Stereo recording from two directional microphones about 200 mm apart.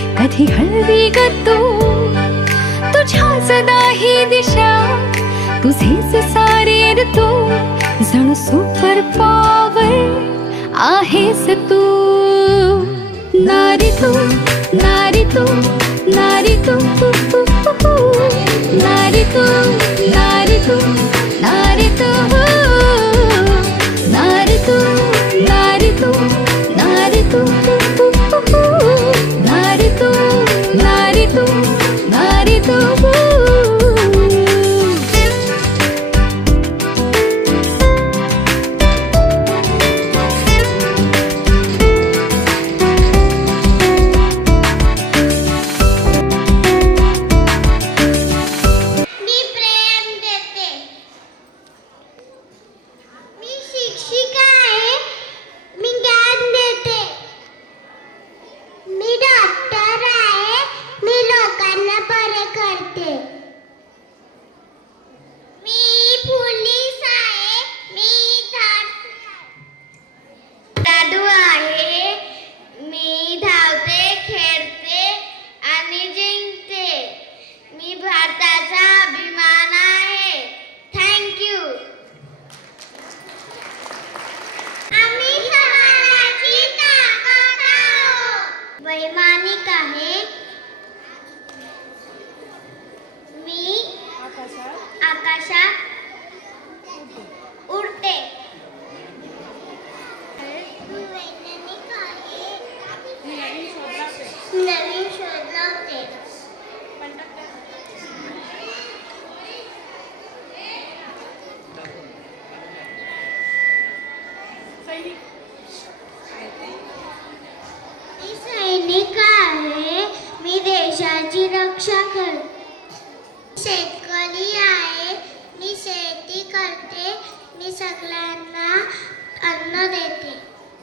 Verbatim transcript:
कधी हळवी ग तू तुझ्याच नाही दिशा तुझेच सारे ऋतू जणू सुपर पॉवर आहेस तू नारी तू नारी तू नारी तू नारी तू नारी तू नारी तू नारी तू नारी तू नारी तू नारी तू नारी तू नारी तू वैमानिक आहे मी आकाशात उडते वैज्ञानिक आहे नवीन शोध लावते सैनिक आहे मी देशाची रक्षा करते शेतकरी आहे मी शेती करते मी सगळ्यांना अन्न देते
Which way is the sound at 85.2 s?
50° left (ahead or behind).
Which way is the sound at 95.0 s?
50° left (ahead or behind).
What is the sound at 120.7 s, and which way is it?
Child singing, 55° left (ahead or behind).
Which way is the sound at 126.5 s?
50° left (ahead or behind).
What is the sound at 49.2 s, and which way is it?
Child singing, 50° left (ahead or behind).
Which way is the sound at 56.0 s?
50° left (ahead or behind).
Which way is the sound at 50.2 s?
45° left (ahead or behind).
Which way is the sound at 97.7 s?
50° left (ahead or behind).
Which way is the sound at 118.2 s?
50° left (ahead or behind).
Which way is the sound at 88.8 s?
50° left (ahead or behind).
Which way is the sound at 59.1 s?
50° left (ahead or behind).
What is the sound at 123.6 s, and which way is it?
Child singing, 55° left (ahead or behind).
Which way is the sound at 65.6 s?
50° left (ahead or behind).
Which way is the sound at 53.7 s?
45° left (ahead or behind).